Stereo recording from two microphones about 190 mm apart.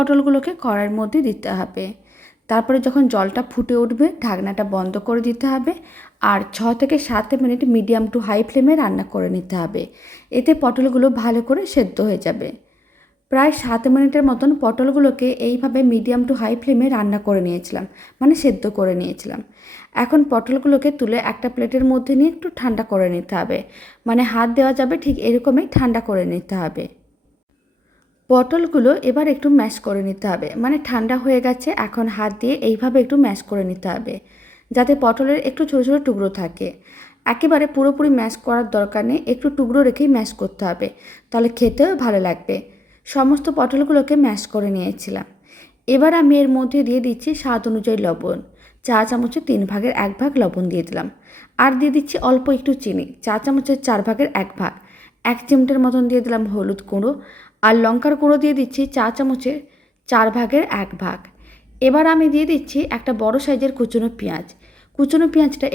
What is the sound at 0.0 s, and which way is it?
Speech, 5° left (ahead or behind).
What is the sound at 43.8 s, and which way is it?
A woman's voice, 10° left (ahead or behind).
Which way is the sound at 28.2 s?
10° left (ahead or behind).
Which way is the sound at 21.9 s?
10° left (ahead or behind).